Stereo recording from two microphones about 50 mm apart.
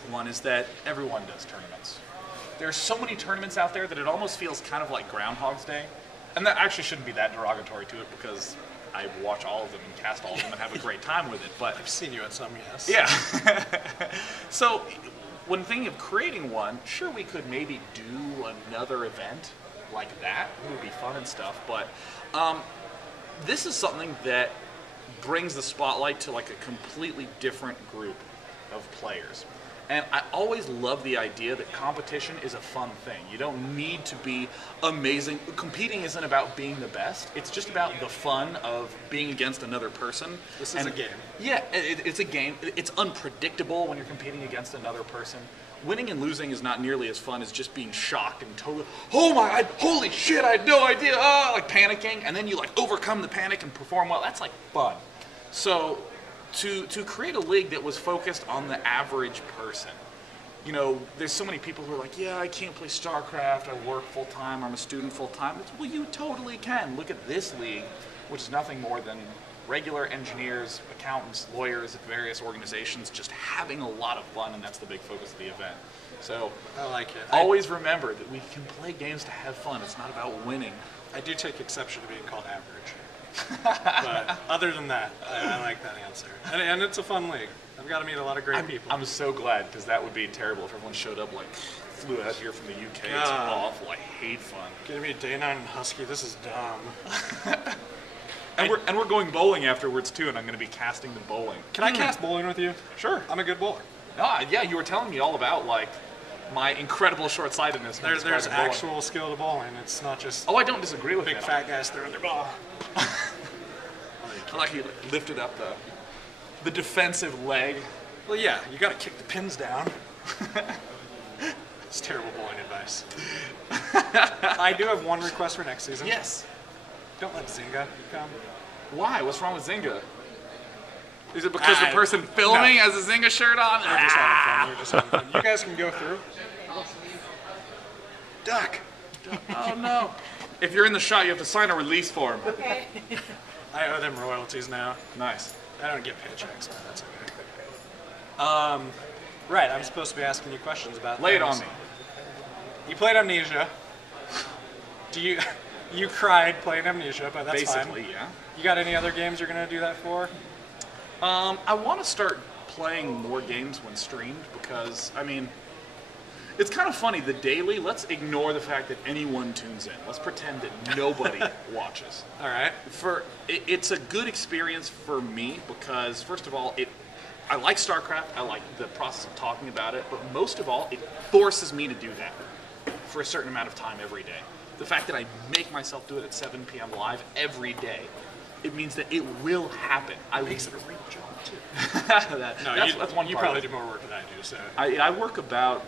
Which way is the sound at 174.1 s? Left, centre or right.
Centre.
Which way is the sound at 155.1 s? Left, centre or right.
Centre.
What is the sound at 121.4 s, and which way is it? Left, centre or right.
Gasp, centre.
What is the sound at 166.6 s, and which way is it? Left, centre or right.
A man's voice, centre.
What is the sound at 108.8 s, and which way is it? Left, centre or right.
A man's voice, centre.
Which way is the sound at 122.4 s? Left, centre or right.
Centre.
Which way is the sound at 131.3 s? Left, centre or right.
Centre.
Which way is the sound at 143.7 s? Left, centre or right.
Centre.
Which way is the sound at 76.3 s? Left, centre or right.
Centre.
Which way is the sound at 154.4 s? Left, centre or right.
Centre.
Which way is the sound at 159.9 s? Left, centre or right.
Centre.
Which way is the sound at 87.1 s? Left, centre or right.
Centre.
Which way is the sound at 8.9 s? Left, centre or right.
Centre.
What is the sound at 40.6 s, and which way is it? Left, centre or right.
A man's voice, centre.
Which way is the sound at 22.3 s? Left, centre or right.
Centre.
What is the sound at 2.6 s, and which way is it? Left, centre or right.
Speech, centre.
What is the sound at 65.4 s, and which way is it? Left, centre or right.
Speech, centre.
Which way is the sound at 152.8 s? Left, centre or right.
Centre.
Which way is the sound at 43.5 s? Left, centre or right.
Centre.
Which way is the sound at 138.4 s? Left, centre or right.
Centre.